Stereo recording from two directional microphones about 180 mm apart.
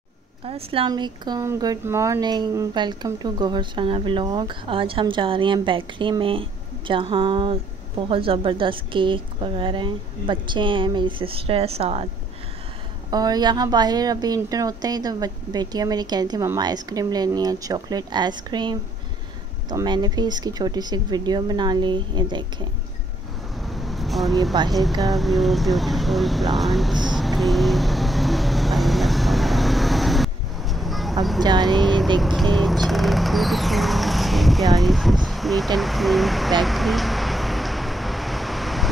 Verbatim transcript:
अस्सलाम वालेकुम, good morning, welcome to Gohar Suhana vlog. आज हम जा रहे हैं बेकरी में जहाँ बहुत ज़बरदस्त केक वगैरह हैं। बच्चे हैं, मेरी सिस्टर है साथ। और यहाँ बाहर अभी इंटर होते ही तो बेटियाँ मेरी कह रही थी मम्मा आइसक्रीम लेनी है, चॉकलेट आइसक्रीम। तो मैंने फिर इसकी छोटी सी एक वीडियो बना ली, ये देखें। और ये बाहर का व्यू, ब्यूटीफुल प्लांट्स, ट्री। अब जा रहे हैं, देखिए अच्छी ब्यूटीफुल प्यारी स्वीट एंड क्लीन बेकरी।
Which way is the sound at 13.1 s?
20° right (ahead or behind).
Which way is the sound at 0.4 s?
30° right (ahead or behind).